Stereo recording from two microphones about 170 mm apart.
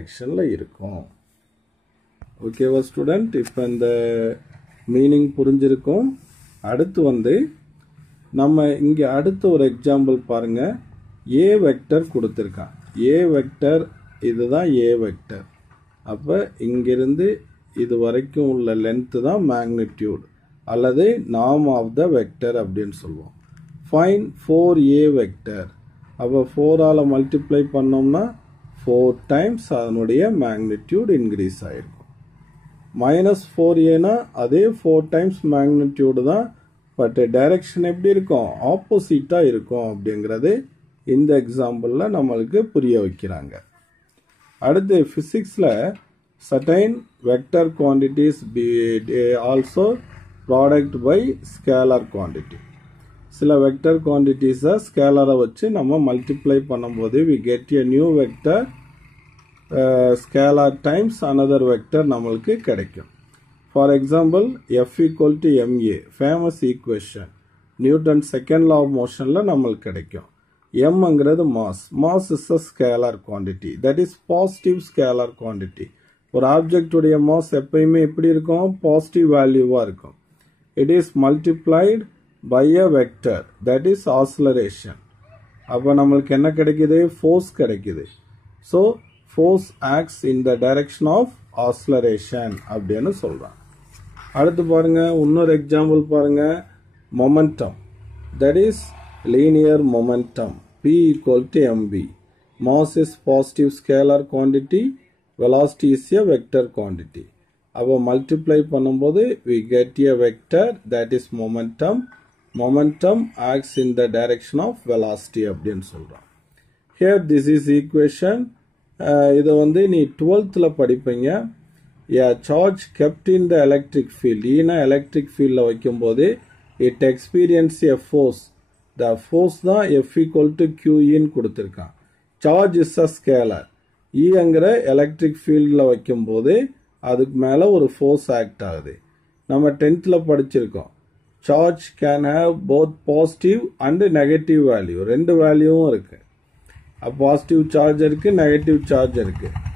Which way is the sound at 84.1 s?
15° right (ahead or behind).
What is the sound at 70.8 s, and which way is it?
Speech, 10° right (ahead or behind).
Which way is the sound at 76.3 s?
15° right (ahead or behind).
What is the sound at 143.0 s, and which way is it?
Speech, 10° right (ahead or behind).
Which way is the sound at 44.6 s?
10° right (ahead or behind).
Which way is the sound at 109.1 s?
15° right (ahead or behind).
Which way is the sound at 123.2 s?
10° right (ahead or behind).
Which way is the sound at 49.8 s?
10° right (ahead or behind).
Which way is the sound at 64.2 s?
10° right (ahead or behind).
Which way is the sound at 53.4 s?
15° right (ahead or behind).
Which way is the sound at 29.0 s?
5° right (ahead or behind).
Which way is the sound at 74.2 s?
15° right (ahead or behind).